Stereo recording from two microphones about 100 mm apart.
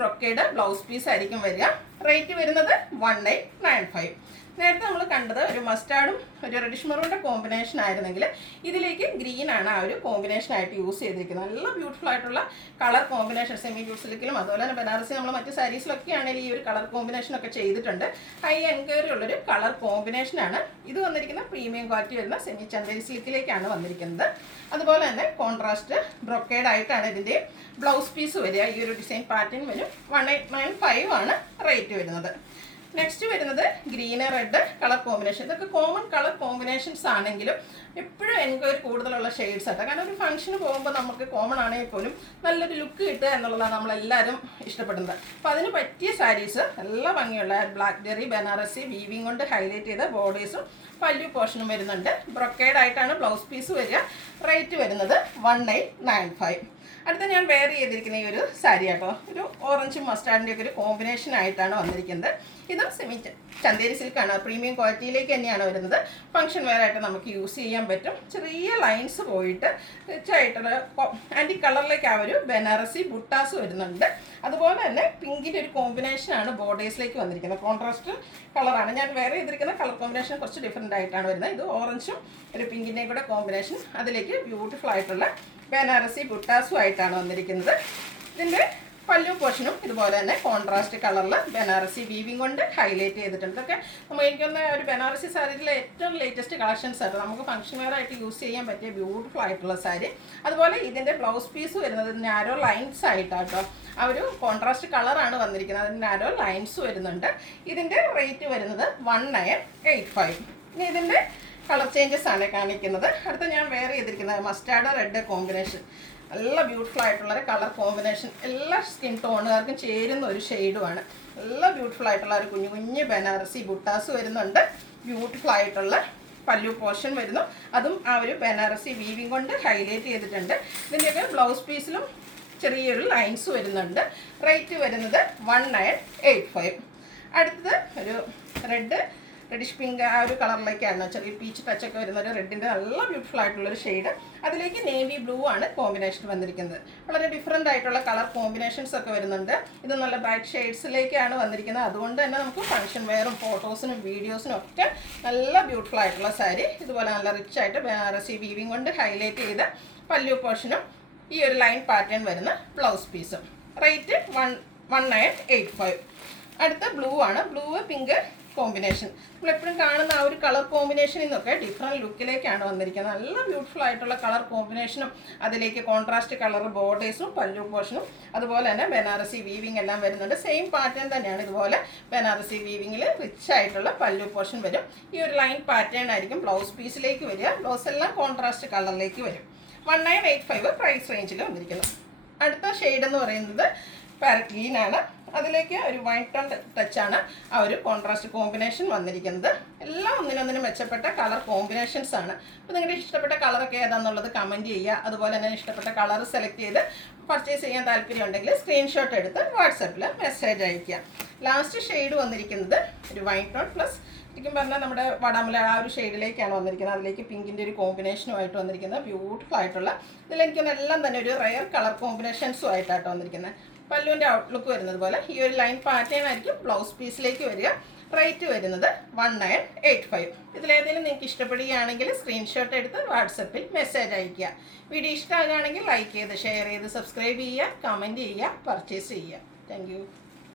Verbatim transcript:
Brocade blouse piece ആയിരിക്കും വരിക. Rate വരുന്നത് വൺ എയ്റ്റ് നയൻ ഫൈവ്. നേരത്തെ നമ്മൾ കണ്ടത് ഒരു മസ്റ്റാർഡും ഒരു റെഡിഷ് മെറൂണിൻ്റെ കോമ്പിനേഷൻ ആയിരുന്നെങ്കിൽ ഇതിലേക്ക് ഗ്രീനാണ് ആ ഒരു കോമ്പിനേഷനായിട്ട് യൂസ് ചെയ്തിരിക്കുന്നത്. നല്ല ബ്യൂട്ടിഫുൾ ആയിട്ടുള്ള കളർ കോമ്പിനേഷൻ സെമി ബ്യൂട്ട് സിൽക്കിലും അതുപോലെ തന്നെ ബനാറസി നമ്മൾ മറ്റ് സാരീസിലൊക്കെ ആണെങ്കിൽ ഈ ഒരു കളർ കോമ്പിനേഷനൊക്കെ ചെയ്തിട്ടുണ്ട്. ഹൈ എൻക്വയറി ഉള്ളൊരു കളർ കോമ്പിനേഷനാണ് ഇത് വന്നിരിക്കുന്ന. പ്രീമിയം ക്വാളിറ്റി വരുന്ന സെമി ചന്ദേരി സിൽക്കിലേക്കാണ് വന്നിരിക്കുന്നത്. അതുപോലെ തന്നെ കോൺട്രാസ്റ്റ് ബ്രൊക്കേഡ് ആയിട്ടാണ് ഇതിൻ്റെ ബ്ലൗസ് പീസ് വരിക. ഈ ഒരു ഡിസൈൻ പാറ്റേൺ വരും. വൺ എയ്റ്റ് നയൻ ഫൈവ് ആണ് റേറ്റ് വരുന്നത്. നെക്സ്റ്റ് വരുന്നത് ഗ്രീന് റെഡ് കളർ കോമ്പിനേഷൻ. ഇതൊക്കെ കോമൺ കളർ കോമ്പിനേഷൻസ് ആണെങ്കിലും എപ്പോഴും എൻക്വയറി കൂടുതലുള്ള ഷെയ്ഡ്സ് ആട്ടോ. കാരണം ഒരു ഫംഗ്ഷന് പോകുമ്പോൾ നമുക്ക് കോമൺ ആണെങ്കിൽ പോലും നല്ലൊരു ലുക്ക് കിട്ടുക എന്നുള്ളതാണ് നമ്മളെല്ലാവരും ഇഷ്ടപ്പെടുന്നത്. അപ്പോൾ അതിന് പറ്റിയ സാരീസ് നല്ല ഭംഗിയുള്ള ബ്ലാക്ക് ജെറി ബനാറസി വീവിങ് കൊണ്ട് ഹൈലൈറ്റ് ചെയ്ത ബോർഡേഴ്സും പല്ലു പോർഷനും വരുന്നുണ്ട്. ബ്രൊക്കേഡ് ആയിട്ടാണ് ബ്ലൗസ് പീസ് വരിക. റേറ്റ് വരുന്നത് വൺ എയ്റ്റ് നയൻ ഫൈവ്. അടുത്ത ഞാൻ വെയർ ചെയ്തിരിക്കുന്ന ഈ ഒരു സാരി ആട്ടോ. ഒരു ഓറഞ്ചും മസ്റ്റാർഡിൻ്റെ ഒക്കെ ഒരു കോമ്പിനേഷൻ ആയിട്ടാണ് വന്നിരിക്കുന്നത്. ഇതും സെമി ചന്ദേരി സിൽക്കാണ്. പ്രീമിയം ക്വാളിറ്റിയിലേക്ക് തന്നെയാണ് വരുന്നത്. ഫംഗ്ഷൻ വെയർ ആയിട്ട് നമുക്ക് യൂസ് ചെയ്യാൻ പറ്റും. ചെറിയ ലൈൻസ് പോയിട്ട് റിച്ചായിട്ടുള്ള ആൻറ്റി കളറിലേക്ക് ആ ഒരു ബനാറസി ബുട്ടാസ് വരുന്നുണ്ട്. അതുപോലെ തന്നെ പിങ്കിൻ്റെ ഒരു കോമ്പിനേഷനാണ് ബോർഡേഴ്സിലേക്ക് വന്നിരിക്കുന്നത്. കോൺട്രാസ്റ്റ് കളറാണ്. ഞാൻ വെയർ ചെയ്തിരിക്കുന്ന കളർ കോമ്പിനേഷൻ കുറച്ച് ഡിഫറെൻ്റ് ആയിട്ടാണ് വരുന്നത്. ഇത് ഓറഞ്ചും ഒരു പിങ്കിൻ്റെയും കൂടെ കോമ്പിനേഷൻ. അതിലേക്ക് ബ്യൂട്ടിഫുൾ ആയിട്ടുള്ള ബനാറസി ബുട്ടാസും ആയിട്ടാണ് വന്നിരിക്കുന്നത്. ഇതിൻ്റെ പല്ലു പോർഷനും ഇതുപോലെ തന്നെ കോൺട്രാസ്റ്റ് കളറിൽ ബനാറസി വീവിങ് കൊണ്ട് ഹൈലൈറ്റ് ചെയ്തിട്ടുണ്ട്. ഇതൊക്കെ നമുക്ക് എനിക്കൊന്ന് ഒരു ബനാറസി സാരിയിലെ ഏറ്റവും ലേറ്റസ്റ്റ് കളക്ഷൻസ് ആയിട്ട് നമുക്ക് ഫംഗ്ഷൻ വെയർ ആയിട്ട് യൂസ് ചെയ്യാൻ പറ്റിയ ബ്യൂട്ടിഫുൾ ആയിട്ടുള്ള സാരി. അതുപോലെ ഇതിൻ്റെ ബ്ലൗസ് പീസ് വരുന്നത് നാരോ ലൈൻസ് ആയിട്ടാട്ടോ. ആ ഒരു കോൺട്രാസ്റ്റ് കളറാണ് വന്നിരിക്കുന്നത്. അതിന് നാരോ ലൈൻസ് വരുന്നുണ്ട്. ഇതിൻ്റെ റേറ്റ് വരുന്നത് വൺ നയൻ എയ്റ്റ് ഫൈവ്. ഇനി ഇതിൻ്റെ കളർ ചേഞ്ചസ് ആണ് കാണിക്കുന്നത്. അടുത്ത ഞാൻ വെയർ ചെയ്തിരിക്കുന്നത് മസ്റ്റാർഡ് റെഡ് കോമ്പിനേഷൻ. നല്ല ബ്യൂട്ടിഫുൾ ആയിട്ടുള്ളൊരു കളർ കോമ്പിനേഷൻ. എല്ലാ സ്കിൻ ടോണുകാർക്കും ചേരുന്ന ഒരു ഷെയ്ഡുമാണ്. നല്ല ബ്യൂട്ടിഫുൾ ആയിട്ടുള്ള ഒരു കുഞ്ഞു കുഞ്ഞ് ബനാറസി ബുട്ടാസ് വരുന്നുണ്ട്. ബ്യൂട്ടിഫുൾ ആയിട്ടുള്ള പല്ലു പോർഷൻ വരുന്നു. അതും ആ ഒരു ബനാറസി വീവിങ് കൊണ്ട് ഹൈലൈറ്റ് ചെയ്തിട്ടുണ്ട്. ഇതിൻ്റെയൊക്കെ ബ്ലൗസ് പീസിലും ചെറിയൊരു ലൈൻസ് വരുന്നുണ്ട്. റേറ്റ് വരുന്നത് വൺ നയൻ എയ്റ്റ് ഫൈവ്. അടുത്തത് ഒരു റെഡ് റെഡിഷ് പിങ്ക് ആ ഒരു കളറിലേക്കാണ്. ചെറിയ പീച്ച് ടച്ചൊക്കെ വരുന്ന ഒരു റെഡിൻ്റെ നല്ല ബ്യൂട്ടിഫുൾ ആയിട്ടുള്ളൊരു ഷെയ്ഡ്. അതിലേക്ക് നേവി ബ്ലൂ ആണ് കോമ്പിനേഷൻ വന്നിരിക്കുന്നത്. വളരെ ഡിഫറെൻ്റ് ആയിട്ടുള്ള കളർ കോമ്പിനേഷൻസ് ഒക്കെ വരുന്നുണ്ട്. ഇത് നല്ല ബ്രൈറ്റ് ഷെയ്ഡ്സിലേക്കാണ് വന്നിരിക്കുന്നത്. അതുകൊണ്ട് തന്നെ നമുക്ക് ഫംഗ്ഷൻ വെയറും ഫോട്ടോസിനും വീഡിയോസിനും ഒക്കെ നല്ല ബ്യൂട്ടിഫുൾ ആയിട്ടുള്ള സാരി. ഇതുപോലെ നല്ല റിച്ച് ആയിട്ട് ബനാറസി വീവിങ് കൊണ്ട് ഹൈലൈറ്റ് ചെയ്ത പല്ലു പോർഷനും ഈ ഒരു ലൈൻ പാറ്റേൺ വരുന്ന ബ്ലൗസ് പീസും. Rate one one nine eight five. അടുത്ത ബ്ലൂ ആണ്. Blue pink combination. നമ്മളെപ്പോഴും കാണുന്ന ആ ഒരു കളർ കോമ്പിനേഷനിൽ നിന്നൊക്കെ ഡിഫറെൻറ്റ് ലുക്കിലേക്കാണ് വന്നിരിക്കുന്നത്. നല്ല ബ്യൂട്ടിഫുൾ ആയിട്ടുള്ള കളർ കോമ്പിനേഷനും അതിലേക്ക് കോൺട്രാസ്റ്റ് കളർ ബോർഡേഴ്സും പല്ലു പോർഷനും അതുപോലെ തന്നെ ബനാറസി വീവിങ് എല്ലാം വരുന്നുണ്ട്. സെയിം പാറ്റേൺ തന്നെയാണ്. ഇതുപോലെ ബനാറസി വീവിങ്ങിൽ റിച്ച് ആയിട്ടുള്ള പല്ലു പോർഷൻ വരും. ഈ ഒരു ലൈൻ പാറ്റേൺ ആയിരിക്കും ബ്ലൗസ് പീസിലേക്ക് വരിക. ബ്ലൗസ് എല്ലാം കോൺട്രാസ്റ്റ് കളറിലേക്ക് വരും. One nine eight five price റേഞ്ചിൽ വന്നിരിക്കുന്നു. അടുത്ത ഷെയ്ഡ് എന്ന് പറയുന്നത് പാരറ്റ് ഗ്രീൻ ആണ്. അതിലേക്ക് ഒരു വൈറ്റ് ടോൺ ടച്ചാണ് ആ ഒരു കോൺട്രാസ്റ്റ് കോമ്പിനേഷൻ വന്നിരിക്കുന്നത്. എല്ലാം ഒന്നിനൊന്നിനും മെച്ചപ്പെട്ട കളർ കോമ്പിനേഷൻസ് ആണ്. അപ്പോൾ നിങ്ങളുടെ ഇഷ്ടപ്പെട്ട കളറൊക്കെ ഏതാണെന്നുള്ളത് കമൻറ്റ് ചെയ്യുക. അതുപോലെ തന്നെ ഇഷ്ടപ്പെട്ട കളർ സെലക്ട് ചെയ്ത് പർച്ചേസ് ചെയ്യാൻ താല്പര്യം ഉണ്ടെങ്കിൽ സ്ക്രീൻഷോട്ട് എടുത്ത് വാട്സാപ്പിൽ മെസ്സേജ് അയയ്ക്കുക. ലാസ്റ്റ് ഷെയ്ഡ് വന്നിരിക്കുന്നത് ഒരു വൈറ്റ് ടോൺ പ്ലസ് ശരിക്കും പറഞ്ഞാൽ നമ്മുടെ വടാമല ആ ഒരു ഷെയ്ഡിലേക്കാണ് വന്നിരിക്കുന്നത്. അതിലേക്ക് പിങ്കിൻ്റെ ഒരു കോമ്പിനേഷനുമായിട്ട് വന്നിരിക്കുന്നത്. ബ്യൂട്ടിഫുൾ ആയിട്ടുള്ള ഇതിലെനിക്കൊന്നെല്ലാം തന്നെ ഒരു റെയർ കളർ കോമ്പിനേഷൻസും ആയിട്ടാണ് വന്നിരിക്കുന്നത്. പല്ലുവിൻ്റെ ഔട്ട്ലുക്ക് വരുന്നത് പോലെ ഈ ഒരു ലൈൻ പാറ്റേൺ ആയിരിക്കും ബ്ലൗസ് പീസിലേക്ക് വരിക. റേറ്റ് വരുന്നത് വൺ നയൻ എയ്റ്റ് ഫൈവ്. ഇതിലേതെങ്കിലും നിങ്ങൾക്ക് ഇഷ്ടപ്പെടുകയാണെങ്കിൽ സ്ക്രീൻഷോട്ട് എടുത്ത് വാട്സപ്പിൽ മെസ്സേജ് അയയ്ക്കുക. വീഡിയോ ഇഷ്ടമാകുകയാണെങ്കിൽ ലൈക്ക് ചെയ്ത് ഷെയർ ചെയ്ത് സബ്സ്ക്രൈബ് ചെയ്യുക, കമൻറ്റ് ചെയ്യുക, പർച്ചേസ് ചെയ്യുക. Thank you.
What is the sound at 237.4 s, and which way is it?
A woman's voice, 50° left (ahead or behind).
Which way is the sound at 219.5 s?
50° left (ahead or behind).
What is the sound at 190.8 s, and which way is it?
A woman's voice, 50° left (ahead or behind).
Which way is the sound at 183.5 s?
50° left (ahead or behind).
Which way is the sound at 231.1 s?
45° left (ahead or behind).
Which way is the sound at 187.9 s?
50° left (ahead or behind).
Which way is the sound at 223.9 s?
55° left (ahead or behind).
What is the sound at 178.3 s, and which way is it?
A woman's voice, 50° left (ahead or behind).